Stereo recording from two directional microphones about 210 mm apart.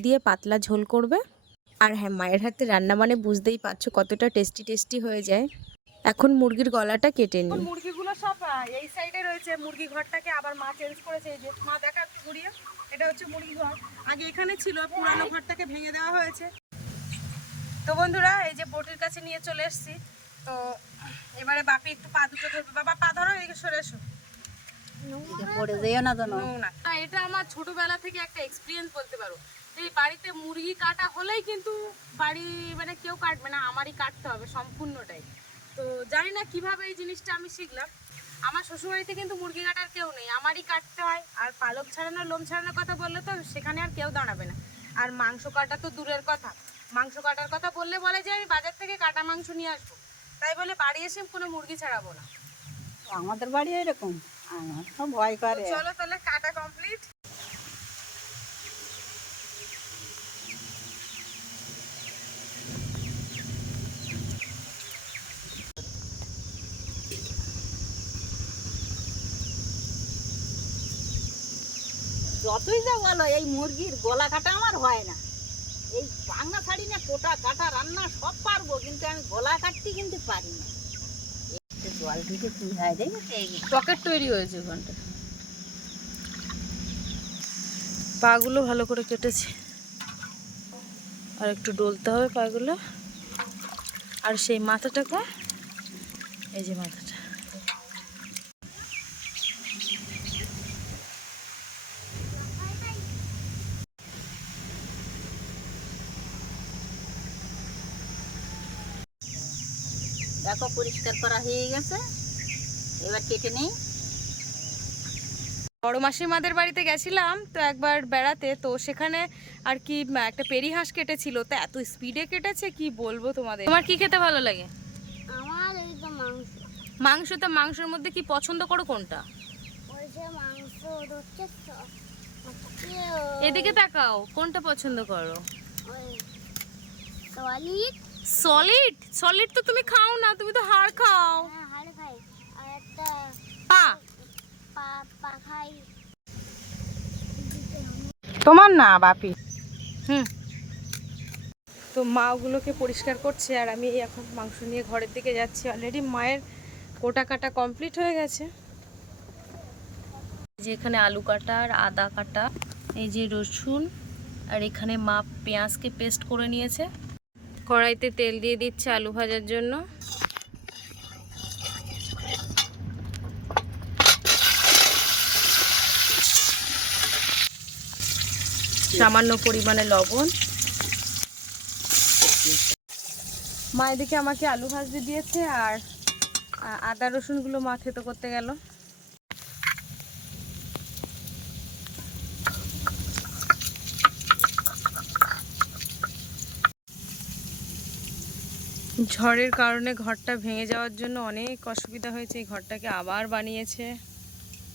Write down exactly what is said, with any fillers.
দিয়ে পাতলা ঝোল করবে। আর হ্যাঁ, মায়ের হাতে রান্না মানে বুঝতেই পারছো কতটা টেস্টি টেস্টি হয়ে যায়। এখন মুরগির গলাটা কেটে নিই। মুরগিগুলো সব এই সাইডে রয়েছে, মুরগি ঘরটাকে আবার মা চেঞ্জ করেছে। এই যে মা দেখা ঘুরিয়ে, এটা হচ্ছে মুরগি ঘর, আগে এখানে ছিল, পুরানো ঘরটাকে ভেঙে দেওয়া হয়েছে। তো বন্ধুরা এই যে বটির কাছে নিয়ে চলে এসেছি। তো এবারে বাপি একটু পা দুটো ধরবে। বাবা পা ধরো, এদিকে সরে এসো, পড়ে যেও না জানো না। এটা আমার ছোটবেলা থেকে একটা এক্সপিরিয়েন্স বলতে পারো। এই বাড়িতে মুরগি কাটা হলেই কিন্তু বাড়ি মানে কেউ কাটবে না, আমারই কাটতে হবে সম্পূর্ণটাই। তো জানি না কিভাবে এই জিনিসটা আমি শিখলাম। আমার শ্বশুরবাড়িতে কিন্তু মুরগি কাটার কেউ নেই, আমারই কাটতে হয়। আর পালক ছাড়ানো লোম ছাড়ানোর কথা বললে তো সেখানে আর কেউ দাঁড়াবে না। আর মাংস কাটা তো দূরের কথা, মাংস কাটার কথা বললে বলে যে আমি বাজার থেকে কাটা মাংস নিয়ে আসবো, তাই বলে বাড়ি এসে কোনো মুরগি ছাড়াবো না। আমাদের বাড়ি এরকম ভয় করে। চলো তাহলে কাটা কমপ্লিট। যতই যা বলো এই মুরগির গলা কাটা আমার হয় না। এই বাংলা ছাড়ি না, কোটা কাটা রান্না সব পারবো, কিন্তু আমি গলা কাটতে কিন্তু পারি না। জল দিতে কি হয় দেখে পকেট তৈরি হয়েছে ওখানটা। পাগুলো ভালো করে কেটেছে, আর একটু ডলতে হবে পাগুলো। আর সেই মাথাটাকে, এই যে মাথাটা, দেখো পরিষ্কার করা হয়ে গেছে। এবার কেটে নেই। বড় মাসিমাদের বাড়িতে গেছিলাম তো একবার বেড়াতে, তো সেখানে আর কি একটা পেরি হাঁস কেটেছিল। তো এত স্পিডে কেটেছে কি বলবো তোমাদের। তোমার কি খেতে ভালো লাগে? আমার এই তো মাংস। মাংস তো মাংসের মধ্যে কি পছন্দ করো কোনটা? ওই যে মাংস হচ্ছে তো। এদিকে তাকাও, কোনটা পছন্দ করো? ওই সলিড। সলিড? সলিড তো তুমি খাও না, তুমি তো হাড় খাও। হ্যাঁ হাড় খাই। আর একটা পা পা পা খাই। তোমার না বাপি। হুম। তো মা ওগুলোকে পরিষ্কার করছে, আর আমি এখন মাংস নিয়ে ঘরের দিকে যাচ্ছি। অলরেডি মায়ের কোটা কাটা কমপ্লিট হয়ে গেছে। যে এখানে আলু কাটা আর আদা কাটা, এই যে রসুন, আর এখানে মা পেঁয়াজকে পেস্ট করে নিয়েছে। কড়াইতে তেল দিয়ে দিচ্ছে আলু ভাজার জন্য। সামান্য পরিমাণে লবণ। মা এদিকে আমাকে আলু ভাজতে দিয়েছে, আর আদা রসুনগুলো মা থেতো করতে গেল। ঝড়ের কারণে ঘরটা ভেঙে যাওয়ার জন্য অনেক অসুবিধা হয়েছে। এই ঘরটাকে আবার বানিয়েছে।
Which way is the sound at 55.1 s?
10° left (ahead or behind).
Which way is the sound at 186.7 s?
5° left (ahead or behind).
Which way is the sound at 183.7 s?
15° left (ahead or behind).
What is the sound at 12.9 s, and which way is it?
Speech, 50° right (ahead or behind).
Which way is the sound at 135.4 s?
20° left (ahead or behind).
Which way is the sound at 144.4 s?
20° left (ahead or behind).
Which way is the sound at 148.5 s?
25° right (ahead or behind).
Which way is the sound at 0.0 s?
40° right (ahead or behind).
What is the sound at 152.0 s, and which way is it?
Speech, centre (ahead or behind).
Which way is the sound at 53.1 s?
10° left (ahead or behind).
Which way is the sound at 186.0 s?
25° right (ahead or behind).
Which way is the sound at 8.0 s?
10° left (ahead or behind).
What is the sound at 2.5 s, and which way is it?
Speech, 40° right (ahead or behind).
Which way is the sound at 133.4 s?
30° right (ahead or behind).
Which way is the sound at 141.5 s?
25° left (ahead or behind).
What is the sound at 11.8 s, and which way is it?
Speech, 25° right (ahead or behind).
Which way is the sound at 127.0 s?
10° right (ahead or behind).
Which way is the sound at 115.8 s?
Centre (ahead or behind).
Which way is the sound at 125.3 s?
20° left (ahead or behind).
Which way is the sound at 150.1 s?
Centre (ahead or behind).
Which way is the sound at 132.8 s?
20° left (ahead or behind).